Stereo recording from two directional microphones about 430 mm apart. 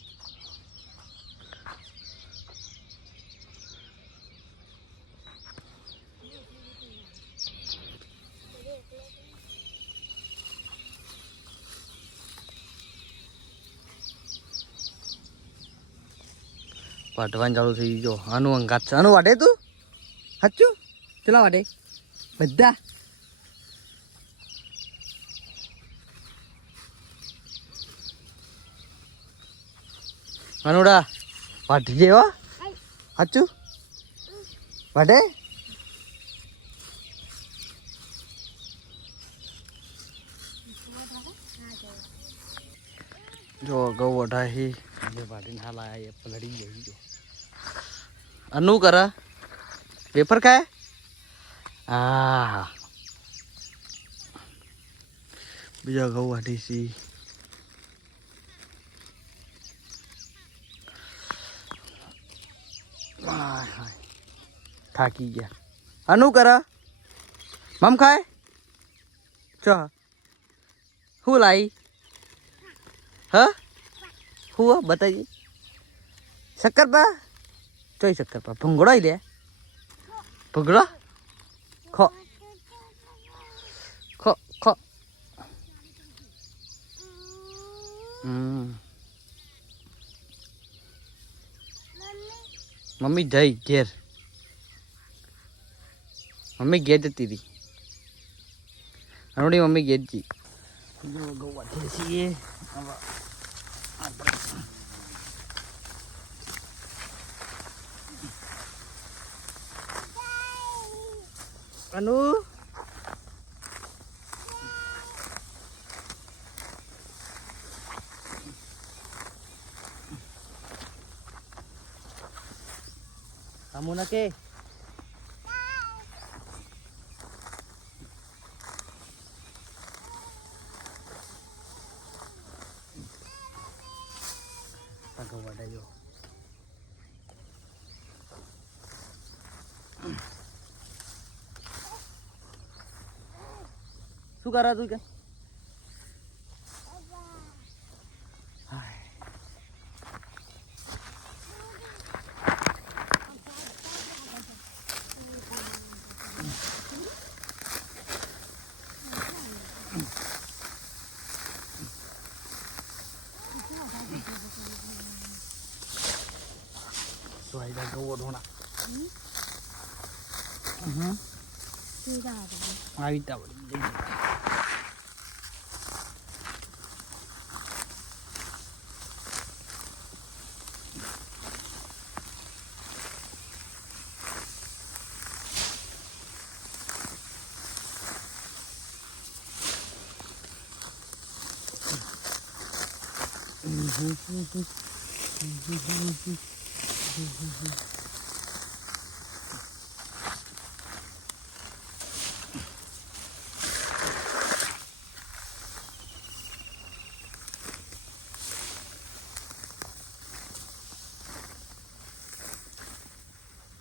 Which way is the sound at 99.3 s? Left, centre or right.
Centre.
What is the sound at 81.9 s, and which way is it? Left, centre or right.
Speech, centre.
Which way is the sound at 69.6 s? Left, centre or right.
Centre.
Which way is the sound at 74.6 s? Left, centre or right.
Centre.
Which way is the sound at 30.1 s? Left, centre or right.
Centre.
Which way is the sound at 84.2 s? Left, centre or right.
Centre.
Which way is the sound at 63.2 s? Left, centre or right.
Centre.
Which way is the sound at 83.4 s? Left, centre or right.
Centre.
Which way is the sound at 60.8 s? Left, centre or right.
Centre.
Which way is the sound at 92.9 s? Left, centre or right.
Centre.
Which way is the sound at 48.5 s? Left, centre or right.
Centre.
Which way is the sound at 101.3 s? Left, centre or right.
Centre.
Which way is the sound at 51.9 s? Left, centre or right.
Centre.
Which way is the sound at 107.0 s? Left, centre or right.
Centre.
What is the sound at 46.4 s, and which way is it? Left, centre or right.
Speech, centre.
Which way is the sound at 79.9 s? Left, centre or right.
Centre.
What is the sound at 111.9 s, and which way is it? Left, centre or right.
Speech, centre.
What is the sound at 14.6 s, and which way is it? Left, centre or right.
Chirp, centre.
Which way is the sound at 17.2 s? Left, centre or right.
Centre.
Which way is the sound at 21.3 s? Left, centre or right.
Centre.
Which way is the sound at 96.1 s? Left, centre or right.
Centre.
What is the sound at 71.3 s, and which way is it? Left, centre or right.
Speech, centre.